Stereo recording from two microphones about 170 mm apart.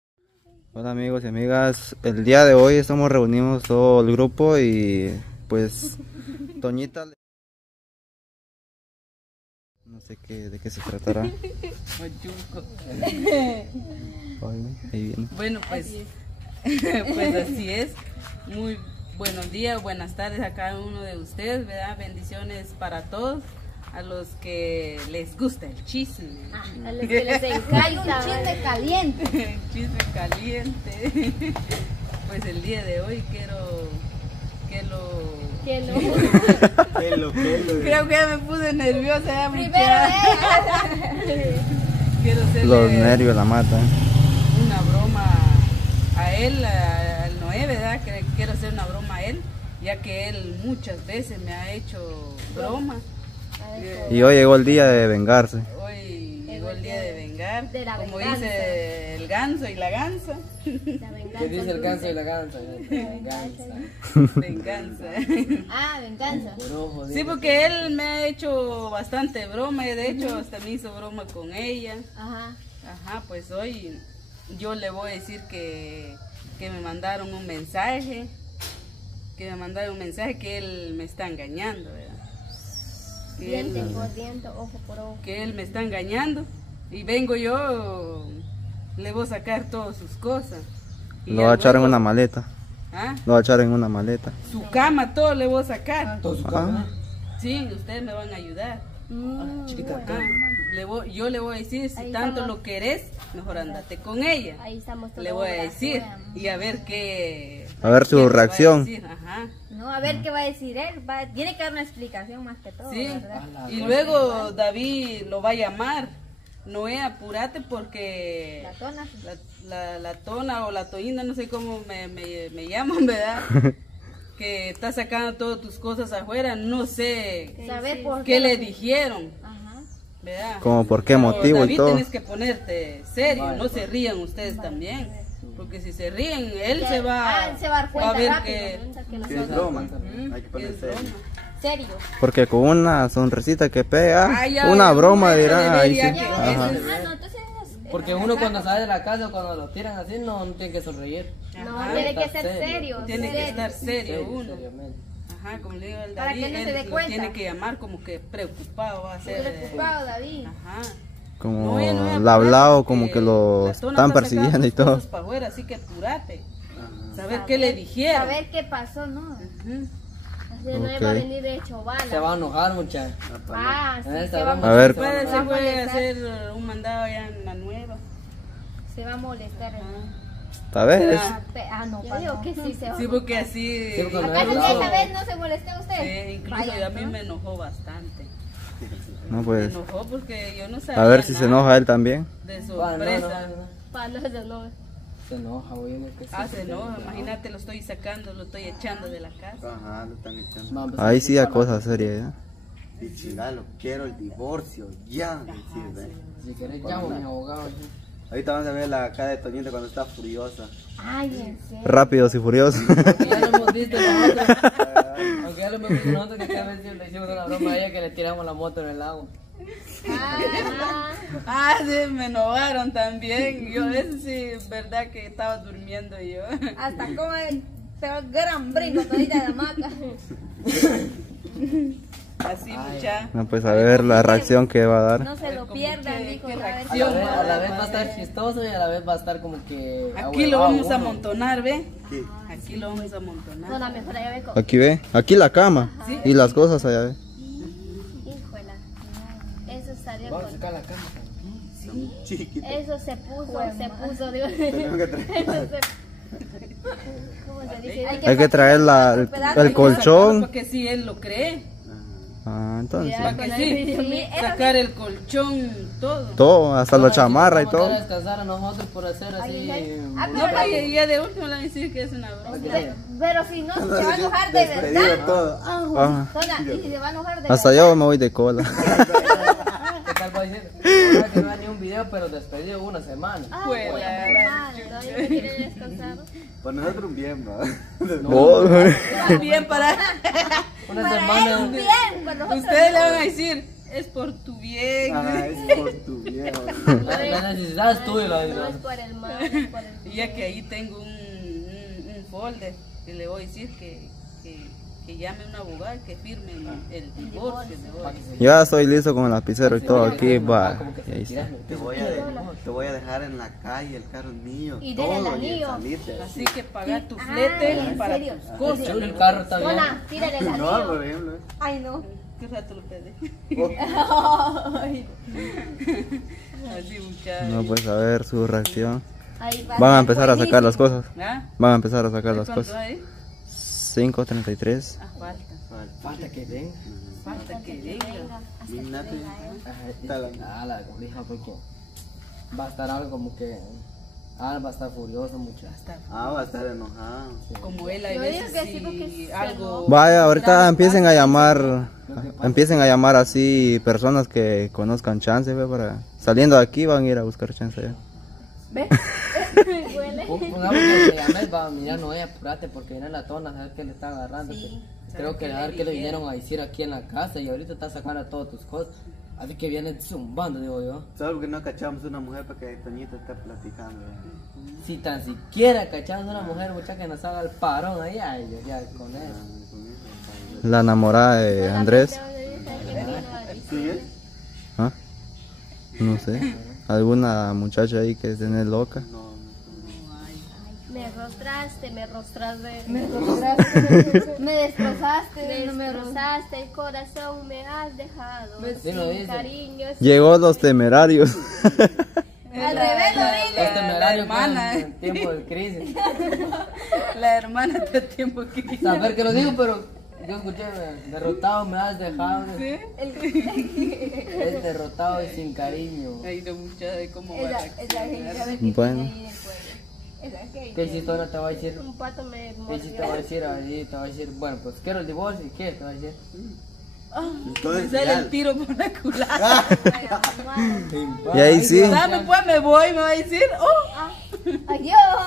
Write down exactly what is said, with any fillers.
Hola amigos y amigas, el día de hoy estamos reunidos todo el grupo y pues Toñita, no sé qué, de qué se tratará. Ahí viene. Bueno, pues, pues así es. Muy buenos días, buenas tardes a cada uno de ustedes, ¿verdad? Bendiciones para todos. A los que les gusta el chisme. Ah, a los que les encanta un chisme caliente. Chisme caliente. Pues el día de hoy quiero que lo... Que lo... que lo, que lo... Creo que me puse nerviosa. Primero quiero hacerle los nervios la matan. Una broma a él, al Noé, ¿verdad? Quiero hacer una broma a él, ya que él muchas veces me ha hecho broma. Y hoy llegó el día de vengarse. Hoy llegó el día de vengar, de como venganza. Dice el ganso y la gansa. La ¿qué dice el ganso y la gansa? Venganza. Venganza. Ah, venganza. Sí, porque él me ha hecho bastante broma y de hecho hasta me hizo broma con ella. Ajá. Ajá, pues hoy yo le voy a decir que, que me mandaron un mensaje, que me mandaron un mensaje que él me está engañando, ¿verdad? Diente él, por diente, ojo por ojo. Que él me está engañando y vengo yo, le voy a sacar todas sus cosas. Y lo va a echar en una maleta. ¿Ah? Lo va a echar en una maleta. Su cama, todo le voy a sacar. ¿Todo su cama? Sí, ustedes me van a ayudar. Mm, chiquita, ah, le voy, yo le voy a decir, si ahí tanto estamos. Lo querés, mejor andate con ella. Ahí estamos todos. Le voy a decir y a ver qué... A ver su reacción. A Ajá. No, a ver qué va a decir él. Va, tiene que dar una explicación más que todo. Sí. ¿Verdad? Y luego David lo va a llamar. Noé, apúrate porque... La tona. La, la, la tona o la toina, no sé cómo me, me, me llaman, ¿verdad? Que está sacando todas tus cosas afuera. No sé ¿Saber por qué, qué le dijeron. Ajá. ¿Verdad? Como por qué Pero motivo David, y todo. Tienes que ponerte serio. Vale, no vale. Se rían ustedes vale. También. Porque si se ríen, él ya, se va, ah, se va a dar cuenta va a ver rápido, que, que, que es broma. ¿Mm? Hay que poner serio. serio. Porque con una sonrisita que pega, ah, ya, una broma dirá. Ahí sí. Ajá. Porque uno cuando sale de la casa o cuando lo tiran así, no, no tiene que sonreír. No, Ajá. tiene que ser serio. serio. Tiene serio. que estar serio, serio uno. Ajá, como le digo al David, Para que no él se dé cuenta. Tiene que llamar como que preocupado va a ser. Preocupado, David. Ajá. Como no, no la hablado, como que lo están persiguiendo y todo. Para afuera, así que apúrate. Saber, saber qué le dijeron. Saber qué pasó, ¿no? Uh-huh. Así okay. No va a venir de hecho bala. Se va a enojar, muchachos. Ah, sí, se va a, a ver. Puede, se puede hacer un mandado allá en la nueva. Se va a molestar, ¿no? ¿Tal vez? Ah, no, yo digo que sí se va. Sí, porque así... Sí, porque ¿acaso no esa vez no se molestó usted? Sí, incluso Vaya, a mí ¿no? me enojó bastante. No, pues, me enojó porque yo no sabía a ver si se enoja él también. De sorpresa. No, no, no, no. Se enoja, güey. Ah, se enoja. Imagínate, lo estoy sacando, lo estoy echando de la casa. Ajá, lo están echando. Ahí sí hay cosas serias, ¿eh? Y chingalo, quiero el divorcio, ya. Ajá, sí, si querés llamo a mi abogado. Ahorita vamos a ver la cara de Toñita cuando está furiosa. Ay, en serio. Rápidos y furiosos. Ya lo hemos visto nosotros. Aunque ya lo hemos visto nosotros que cada vez le hicimos una broma a ella que le tiramos la moto en el lago. Ah, ah, sí, me enojaron también. Yo, eso sí, verdad que estaba durmiendo yo. Hasta como el peor gran brinco todita de la hamaca. Así, mucha. No, pues a ver la reacción que va a dar. No se lo pierdan, dijo. A la, a la vez va a estar chistoso y a la vez va a estar como que... Aquí lo vamos a amontonar, ¿ve? Sí. Aquí lo vamos a amontonar. No, la mejor allá ve. Aquí ve, aquí la cama. ¿Sí? Y las cosas allá ve. Híjola. Eso estaría... Vamos a sacar la cama. Sí. Chiquita. Eso se puso, bueno, se puso, digo. Tenemos que traer. Eso se... ¿Cómo se dice? Hay que, Hay que traer la, el, el colchón. Porque si él lo cree. Ah, entonces. Ya, sí. Sí, sí, sacar el colchón, todo. Todo, hasta no, la chamarra y todo. Vamos a descansar a nosotros por hacer así. Ah, no, pero ya, ya de último le van a decir que es una broma. Pero, pero si no, se va a enojar de verdad. Todo. Ah, Toda, y se va a enojar de hasta verdad. Yo me voy de cola. ¿Qué tal va a decir? No, que no hay ni un video, pero despedido una semana. Ah, pues bueno, todavía no quieren descansar. Para nosotros un bien, ¿va? No, bien para... Una para semana. Él, bien, para ustedes le van a decir, es por tu bien. Ah, es por tu bien. La, la necesidad es tuya. No, no es por el mal, es por el bien. Ya que ahí tengo un, un, un folder que le voy a decir que, que, que llame a un abogado que firme el, el divorcio. Ya estoy listo con el lapicero y todo aquí, va. Y ahí está. Te voy a dejar, te voy a dejar en la calle, el carro es mío. Y todo, el anillo. Así que pagar tu flete ah, para tus cosas. Yo el carro también. Hola, tírale el anillo. No, por ejemplo. Ay, no. ¿Qué rato lo pedí? Así, muchachos. No, pues a ver su reacción. Van a empezar a sacar las cosas. Van a empezar a sacar las cosas. cinco treinta y tres. Ah, falta. Falta, falta que venga. Falta que venga. Imagínate. Ah, la colija porque va a estar algo como que... Ah, va a estar furioso mucho. Ah, va a estar enojado. Sí. Como él hay veces sí, algo... Vaya, ahorita empiecen a llamar... Empiecen a llamar así personas que conozcan chance, ¿ve? Para... Saliendo de aquí van a ir a buscar chance allá. ¿Ves? Pongamos que llames, va a mirar, no vaya, apurate porque viene la tona, a ver qué le está agarrando. Sí, creo que a ver qué le vinieron a decir aquí en la casa y ahorita está sacando todas tus cosas. Así que viene zumbando, digo yo. ¿Sabes por qué no cachamos una mujer para que Toñita esté platicando? ¿Eh? Si tan siquiera cachamos una mujer, muchacha, que nos haga el parón ahí, ay, yo ya con eso. La enamorada de Andrés. ¿Sí? ¿Ah? No sé. ¿Alguna muchacha ahí que esté loca? No, no, no hay. Me rostraste, me rostraste, me rostraste, me destrozaste, me destrozaste, el corazón me has dejado. Sí, sin cariño. Llegó los temerarios. Al revés lo dije. Los temerarios en tiempo de crisis. La hermana de tiempo de crisis. A ver que lo digo, pero... Yo escuché, derrotado me has dejado. ¿Sí? Es derrotado y sin cariño. Ahí no mucha de cómo va a reaccionar. Bueno. ¿Qué hiciste ahora? Te va a decir. Un pato me mordió. ¿Qué hiciste? Te va a decir, ahí te va a decir, bueno, pues quiero el divorcio. ¿Y qué? Te va a decir. Me sale el tiro por la culata. Y ahí sí. Dame pues, me voy, me va a decir. Oh. Adiós.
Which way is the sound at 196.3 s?
Centre (ahead or behind).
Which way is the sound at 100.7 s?
Centre (ahead or behind).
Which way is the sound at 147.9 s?
30° left (ahead or behind).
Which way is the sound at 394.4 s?
20° right (ahead or behind).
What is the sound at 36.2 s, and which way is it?
Speech, 10° left (ahead or behind).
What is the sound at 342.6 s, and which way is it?
Speech, 25° left (ahead or behind).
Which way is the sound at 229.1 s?
15° right (ahead or behind).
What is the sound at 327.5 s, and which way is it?
A man's voice, 20° left (ahead or behind).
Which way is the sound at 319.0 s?
35° left (ahead or behind).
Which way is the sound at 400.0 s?
25° left (ahead or behind).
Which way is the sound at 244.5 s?
40° left (ahead or behind).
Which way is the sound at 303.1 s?
Centre (ahead or behind).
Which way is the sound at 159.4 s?
20° right (ahead or behind).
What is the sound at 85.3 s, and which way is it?
Speech, centre (ahead or behind).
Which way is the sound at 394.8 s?
5° left (ahead or behind).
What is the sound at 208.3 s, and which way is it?
Speech, 10° left (ahead or behind).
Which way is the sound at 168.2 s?
15° right (ahead or behind).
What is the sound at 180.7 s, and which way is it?
Speech, 10° left (ahead or behind).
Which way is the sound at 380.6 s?
20° left (ahead or behind).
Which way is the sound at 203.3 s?
15° left (ahead or behind).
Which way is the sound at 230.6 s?
25° left (ahead or behind).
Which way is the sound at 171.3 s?
15° right (ahead or behind).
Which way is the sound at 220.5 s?
Centre (ahead or behind).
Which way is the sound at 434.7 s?
15° right (ahead or behind).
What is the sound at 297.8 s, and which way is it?
A man's voice, 25° left (ahead or behind).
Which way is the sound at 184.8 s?
15° right (ahead or behind).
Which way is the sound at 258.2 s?
15° left (ahead or behind).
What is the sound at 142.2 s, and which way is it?
Speech, 10° left (ahead or behind).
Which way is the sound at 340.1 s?
25° left (ahead or behind).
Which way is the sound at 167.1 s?
Centre (ahead or behind).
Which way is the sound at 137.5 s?
20° right (ahead or behind).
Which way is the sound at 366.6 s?
30° left (ahead or behind).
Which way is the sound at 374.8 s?
25° left (ahead or behind).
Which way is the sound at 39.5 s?
20° right (ahead or behind).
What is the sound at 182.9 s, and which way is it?
Speech, centre (ahead or behind).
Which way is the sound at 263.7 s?
5° right (ahead or behind).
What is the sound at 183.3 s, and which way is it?
Speech, centre (ahead or behind).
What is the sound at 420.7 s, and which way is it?
Speech, 30° left (ahead or behind).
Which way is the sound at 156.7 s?
15° right (ahead or behind).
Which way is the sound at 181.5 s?
20° right (ahead or behind).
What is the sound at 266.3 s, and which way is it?
Speech, 25° left (ahead or behind).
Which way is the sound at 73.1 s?
Centre (ahead or behind).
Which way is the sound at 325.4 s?
Centre (ahead or behind).